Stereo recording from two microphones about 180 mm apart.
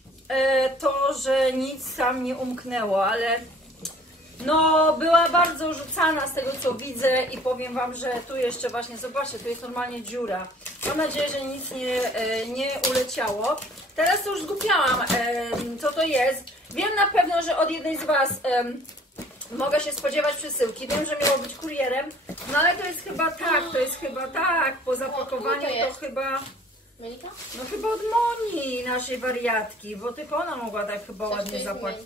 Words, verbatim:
to, że nic tam nie umknęło, ale no była bardzo rzucana z tego, co widzę i powiem wam, że tu jeszcze właśnie, zobaczcie, tu jest normalnie dziura. Mam nadzieję, że nic nie, nie uleciało. Teraz to już zgubiłam, co to jest. Wiem na pewno, że od jednej z was mogę się spodziewać przesyłki. Wiem, że miało być kurierem, no ale to jest chyba tak, to jest chyba tak, po zapakowaniu to, to chyba... Melika? No chyba od Moni, naszej wariatki, bo tylko ona mogła tak chyba ładnie zapłacić.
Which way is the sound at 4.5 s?
5° left (ahead or behind).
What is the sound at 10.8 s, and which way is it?
Speech, 10° left (ahead or behind).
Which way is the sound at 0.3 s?
Centre (ahead or behind).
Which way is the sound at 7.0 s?
10° left (ahead or behind).